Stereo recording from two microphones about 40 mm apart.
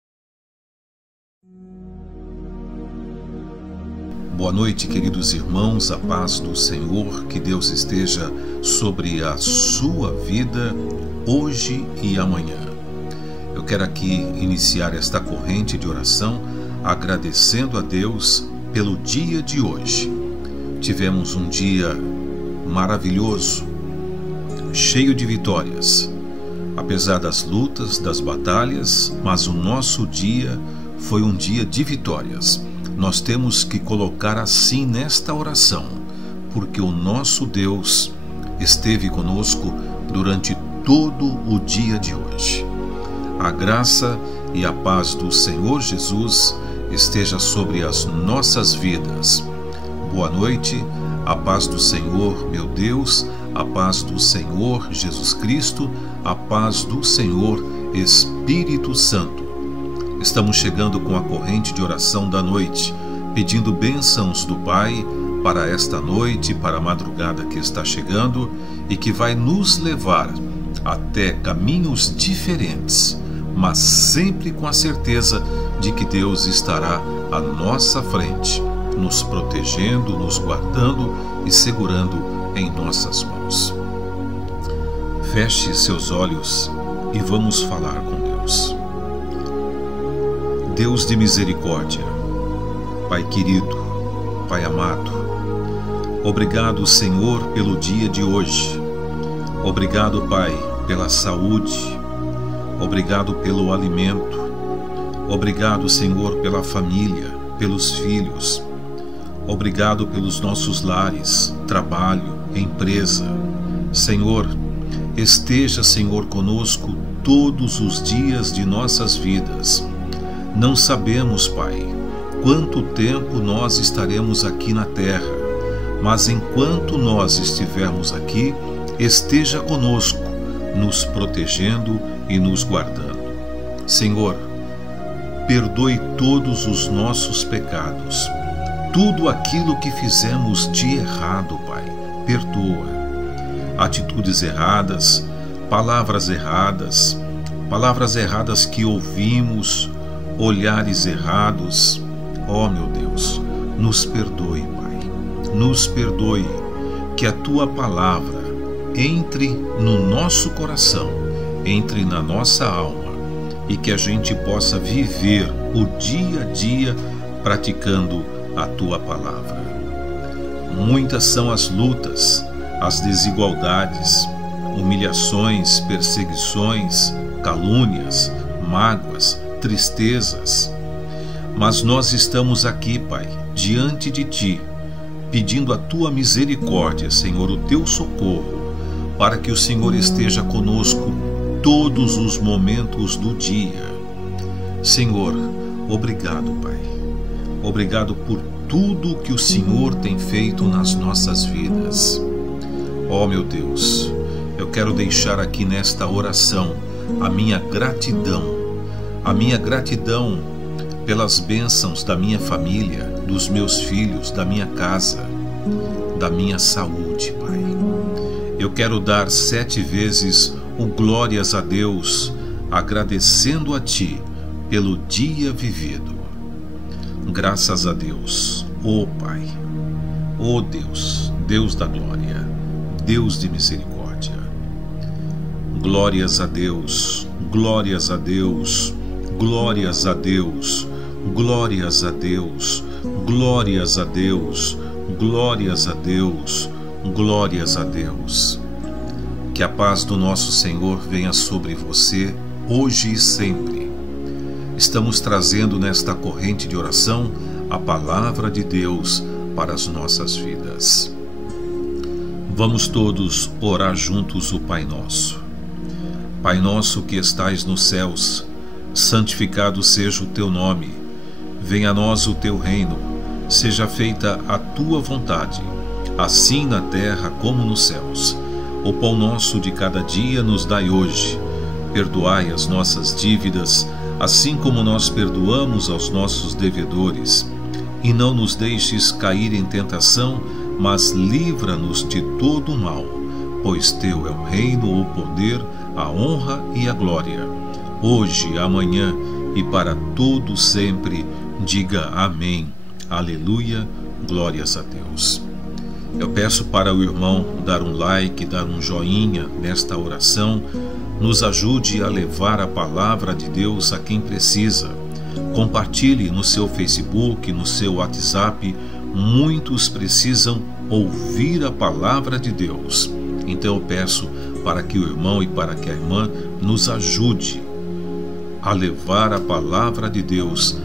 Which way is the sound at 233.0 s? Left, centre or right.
Centre.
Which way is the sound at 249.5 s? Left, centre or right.
Centre.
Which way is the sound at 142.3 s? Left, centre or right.
Centre.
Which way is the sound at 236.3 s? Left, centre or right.
Centre.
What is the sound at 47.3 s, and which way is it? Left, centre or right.
Speech, centre.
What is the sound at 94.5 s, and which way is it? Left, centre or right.
Music, centre.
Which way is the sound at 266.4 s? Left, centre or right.
Centre.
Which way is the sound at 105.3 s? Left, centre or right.
Centre.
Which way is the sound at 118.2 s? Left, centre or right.
Centre.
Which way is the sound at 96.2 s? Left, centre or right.
Centre.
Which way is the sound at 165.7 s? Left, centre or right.
Centre.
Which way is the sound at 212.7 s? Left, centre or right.
Centre.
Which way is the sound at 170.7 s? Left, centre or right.
Centre.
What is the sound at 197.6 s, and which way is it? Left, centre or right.
Speech, centre.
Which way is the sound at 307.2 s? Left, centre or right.
Centre.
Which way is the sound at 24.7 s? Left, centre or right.
Centre.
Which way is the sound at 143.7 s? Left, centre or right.
Centre.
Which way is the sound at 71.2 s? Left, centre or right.
Left.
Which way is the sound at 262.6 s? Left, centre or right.
Centre.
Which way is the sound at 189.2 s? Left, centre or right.
Centre.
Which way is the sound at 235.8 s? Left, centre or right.
Centre.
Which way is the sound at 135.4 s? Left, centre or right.
Centre.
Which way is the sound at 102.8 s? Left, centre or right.
Centre.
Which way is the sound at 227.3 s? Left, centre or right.
Centre.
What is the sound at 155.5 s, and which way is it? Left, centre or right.
Speech, centre.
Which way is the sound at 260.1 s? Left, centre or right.
Centre.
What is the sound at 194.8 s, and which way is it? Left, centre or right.
Speech, centre.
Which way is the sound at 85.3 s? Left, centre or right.
Centre.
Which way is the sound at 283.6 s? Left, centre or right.
Centre.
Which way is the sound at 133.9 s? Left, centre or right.
Centre.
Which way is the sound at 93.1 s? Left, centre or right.
Centre.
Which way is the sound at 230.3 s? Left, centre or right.
Centre.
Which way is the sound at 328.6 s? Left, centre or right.
Centre.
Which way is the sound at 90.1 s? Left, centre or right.
Centre.